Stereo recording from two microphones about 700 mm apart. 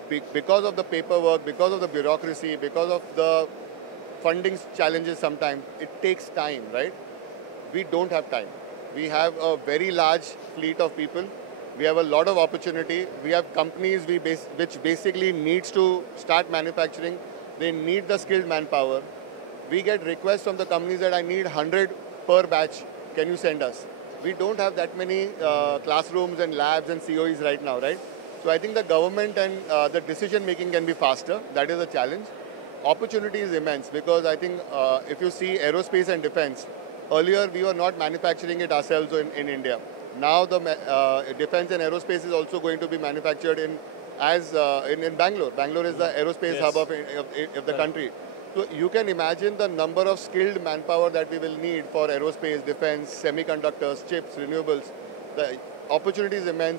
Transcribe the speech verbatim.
Be because of the paperwork, because of the bureaucracy, because of the funding challenges sometimes, it takes time, right? We don't have time. We have a very large fleet of people. We have a lot of opportunity. We have companies we base, which basically needs to start manufacturing. They need the skilled manpower. We get requests from the companies that I need one hundred per batch. Can you send us? We don't have that many uh, classrooms and labs and C O Es right now, right? So I think the government and uh, the decision making can be faster. That is a challenge. Opportunity is immense because I think uh, if you see aerospace and defense, earlier we were not manufacturing it ourselves in, in India. Now the uh, defense and aerospace is also going to be manufactured in as uh, in, in Bangalore. Bangalore is the aerospace yes. hub of, of, of the country. So you can imagine the number of skilled manpower that we will need for aerospace, defense, semiconductors, chips, renewables. The opportunity is immense.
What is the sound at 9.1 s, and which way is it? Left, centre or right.
Speech, right.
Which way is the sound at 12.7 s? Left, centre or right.
Right.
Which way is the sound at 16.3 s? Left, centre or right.
Right.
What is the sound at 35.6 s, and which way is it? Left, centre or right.
Speech, right.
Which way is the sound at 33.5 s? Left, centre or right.
Right.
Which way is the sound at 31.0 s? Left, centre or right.
Right.